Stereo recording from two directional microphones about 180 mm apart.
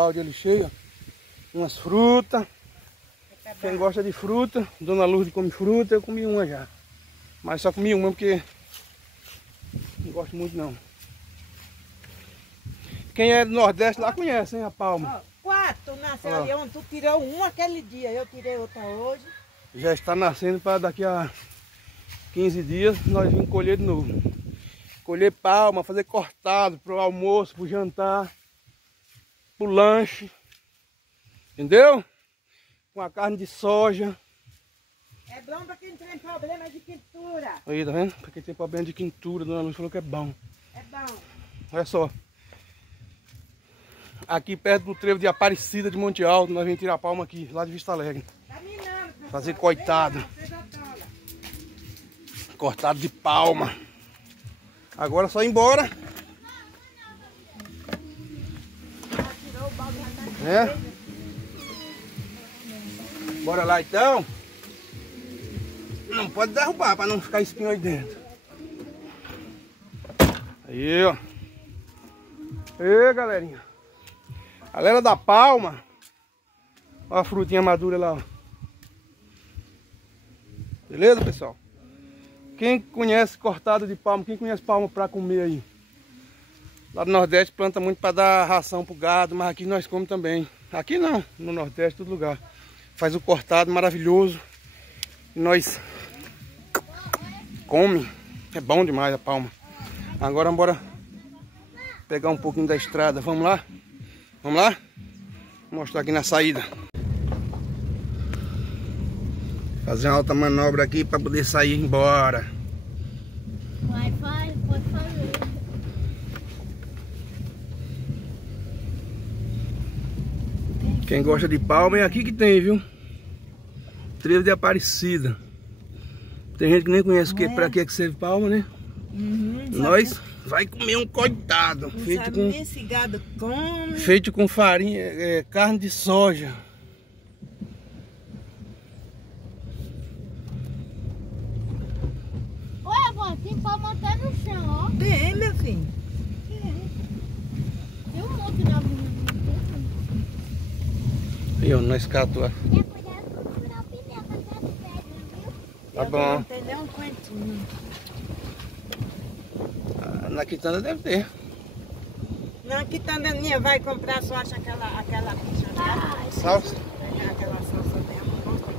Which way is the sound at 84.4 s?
5° left (ahead or behind).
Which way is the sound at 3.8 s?
Centre (ahead or behind).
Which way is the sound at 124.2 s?
15° left (ahead or behind).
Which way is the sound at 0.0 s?
25° right (ahead or behind).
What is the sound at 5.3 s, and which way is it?
Speech, 15° left (ahead or behind).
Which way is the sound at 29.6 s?
Centre (ahead or behind).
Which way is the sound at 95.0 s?
35° left (ahead or behind).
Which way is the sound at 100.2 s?
5° right (ahead or behind).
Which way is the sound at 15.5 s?
60° left (ahead or behind).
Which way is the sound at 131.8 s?
25° left (ahead or behind).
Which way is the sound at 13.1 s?
10° right (ahead or behind).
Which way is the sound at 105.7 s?
5° left (ahead or behind).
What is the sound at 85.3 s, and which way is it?
Speech, 5° left (ahead or behind).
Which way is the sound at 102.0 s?
10° right (ahead or behind).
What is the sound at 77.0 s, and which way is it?
Speech, 5° left (ahead or behind).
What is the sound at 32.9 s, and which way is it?
Speech, centre (ahead or behind).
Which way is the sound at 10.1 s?
Centre (ahead or behind).